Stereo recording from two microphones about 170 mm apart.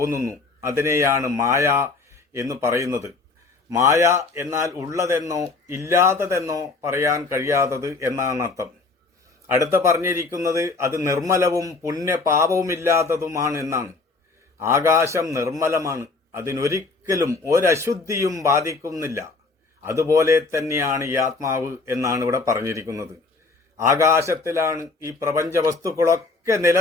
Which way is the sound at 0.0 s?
15° right (ahead or behind).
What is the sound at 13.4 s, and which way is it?
A man's voice, 15° right (ahead or behind).